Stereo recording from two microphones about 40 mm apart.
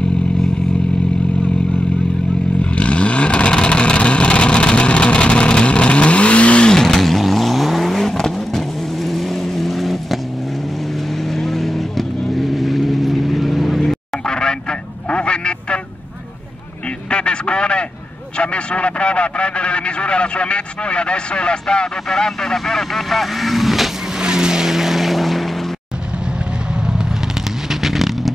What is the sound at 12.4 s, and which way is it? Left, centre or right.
Vehicle, centre.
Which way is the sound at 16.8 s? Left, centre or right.
Left.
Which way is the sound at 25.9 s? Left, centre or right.
Right.